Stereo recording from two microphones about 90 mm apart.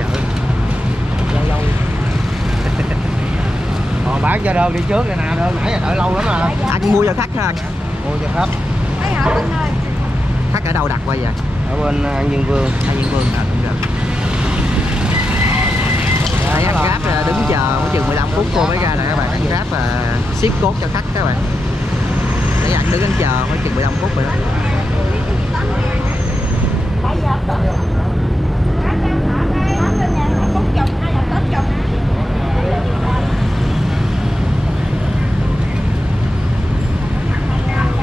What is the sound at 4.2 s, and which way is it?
Speech, 15° right (ahead or behind).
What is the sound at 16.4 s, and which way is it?
Vehicle, 30° right (ahead or behind).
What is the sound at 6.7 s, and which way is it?
Speech, 30° right (ahead or behind).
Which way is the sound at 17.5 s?
30° right (ahead or behind).